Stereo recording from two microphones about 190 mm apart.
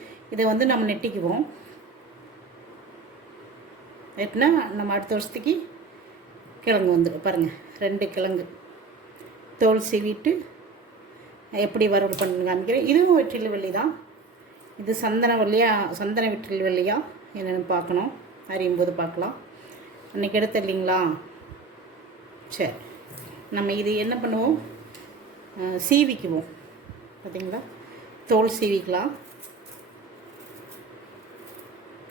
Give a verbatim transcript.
இதை வந்து நம்ம நெட்டிக்குவோம். நெட்டினா நம்ம அடுத்த வருஷத்துக்கு கிழங்கு வந்துடும். பாருங்கள், ரெண்டு கிழங்கு தோல் சீவிட்டு எப்படி வறுவல் பண்ணு காமிக்கிறேன். இதுவும் வெற்றிலை வெள்ளி தான். இது சந்தன வள்ளியா சந்தன வெற்றிலை வெள்ளியா என்னென்னு பார்க்கணும். அறியும் போது பார்க்கலாம். அன்றைக்கி எடுத்த இல்லைங்களா? சரி, நம்ம இது என்ன பண்ணுவோம், சீவிக்குவோம். பார்த்தீங்களா, தோல் சீவிக்கலாம்.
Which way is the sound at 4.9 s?
50° right (ahead or behind).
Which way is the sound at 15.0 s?
50° right (ahead or behind).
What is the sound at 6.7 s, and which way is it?
A woman's voice, 55° right (ahead or behind).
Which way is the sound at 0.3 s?
45° right (ahead or behind).